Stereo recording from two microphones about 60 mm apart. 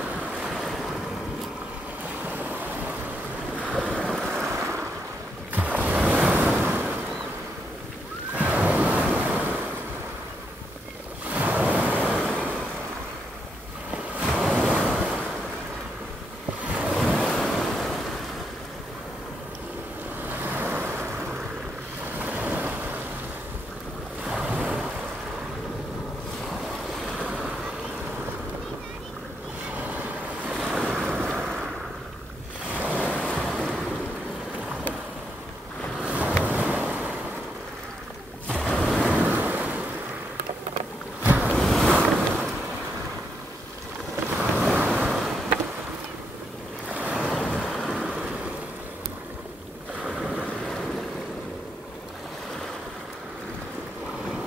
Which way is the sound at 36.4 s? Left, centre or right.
Right.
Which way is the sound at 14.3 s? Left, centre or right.
Centre.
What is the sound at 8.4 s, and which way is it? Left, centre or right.
Waves, right.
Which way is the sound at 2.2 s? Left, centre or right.
Right.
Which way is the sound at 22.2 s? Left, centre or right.
Right.